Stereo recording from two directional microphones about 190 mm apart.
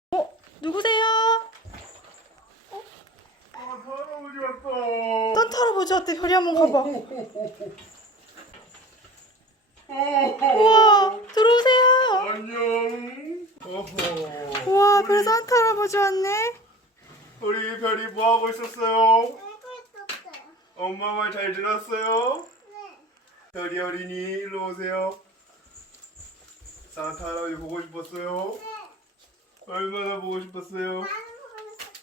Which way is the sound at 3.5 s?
20° left (ahead or behind).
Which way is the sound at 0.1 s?
25° left (ahead or behind).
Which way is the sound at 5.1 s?
25° left (ahead or behind).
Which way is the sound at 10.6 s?
20° left (ahead or behind).